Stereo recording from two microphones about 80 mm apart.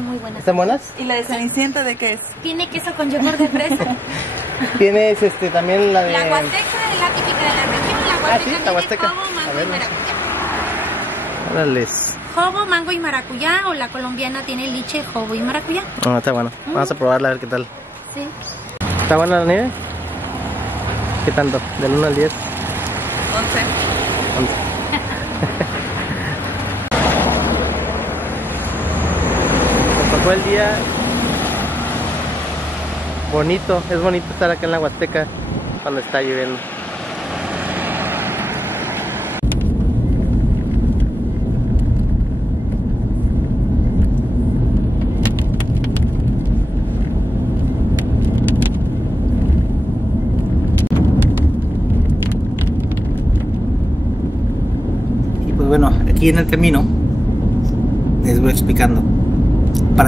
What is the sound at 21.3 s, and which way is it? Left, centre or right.
Speech, right.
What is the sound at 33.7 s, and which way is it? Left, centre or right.
Speech, centre.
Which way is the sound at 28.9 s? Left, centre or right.
Left.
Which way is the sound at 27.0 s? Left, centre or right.
Left.